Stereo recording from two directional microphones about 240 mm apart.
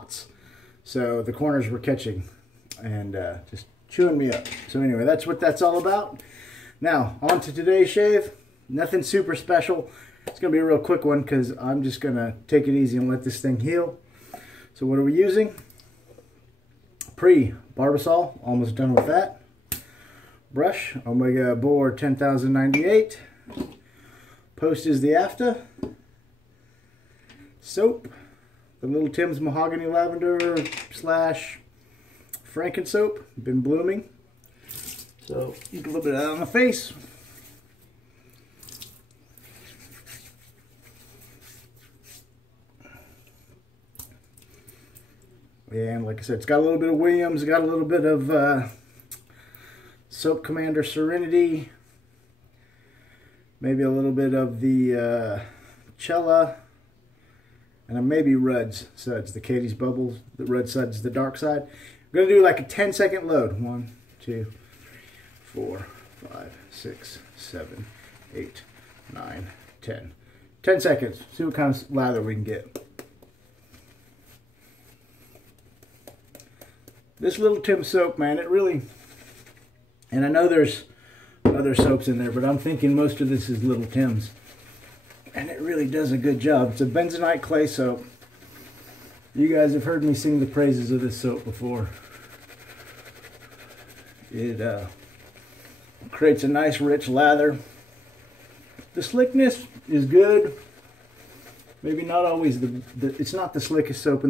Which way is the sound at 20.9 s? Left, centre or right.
Centre.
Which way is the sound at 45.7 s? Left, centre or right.
Centre.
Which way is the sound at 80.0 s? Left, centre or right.
Centre.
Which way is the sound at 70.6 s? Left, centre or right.
Centre.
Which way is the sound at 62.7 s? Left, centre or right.
Centre.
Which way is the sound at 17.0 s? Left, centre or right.
Centre.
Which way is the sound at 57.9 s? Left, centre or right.
Centre.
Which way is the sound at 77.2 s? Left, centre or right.
Centre.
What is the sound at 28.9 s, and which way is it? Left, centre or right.
Speech, centre.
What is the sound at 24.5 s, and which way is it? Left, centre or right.
Speech, centre.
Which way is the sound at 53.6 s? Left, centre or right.
Centre.